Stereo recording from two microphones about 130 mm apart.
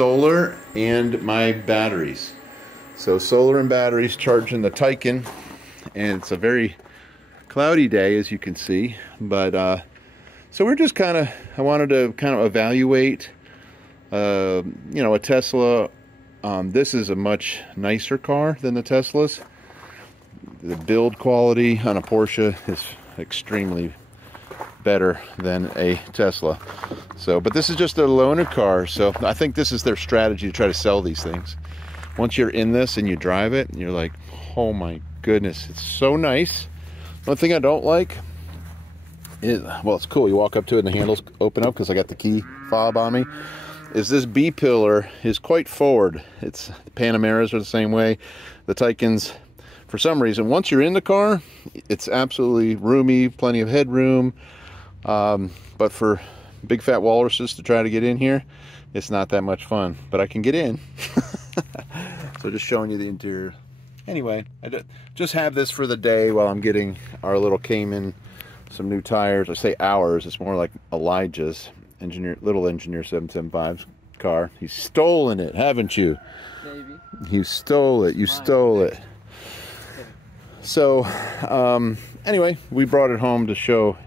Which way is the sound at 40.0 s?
35° left (ahead or behind).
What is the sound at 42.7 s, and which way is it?
Speech, 25° left (ahead or behind).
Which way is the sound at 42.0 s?
30° left (ahead or behind).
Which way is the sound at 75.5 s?
50° left (ahead or behind).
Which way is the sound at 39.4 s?
15° left (ahead or behind).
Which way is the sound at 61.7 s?
15° left (ahead or behind).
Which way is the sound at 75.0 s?
25° left (ahead or behind).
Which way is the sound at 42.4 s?
Centre (ahead or behind).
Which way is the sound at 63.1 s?
40° left (ahead or behind).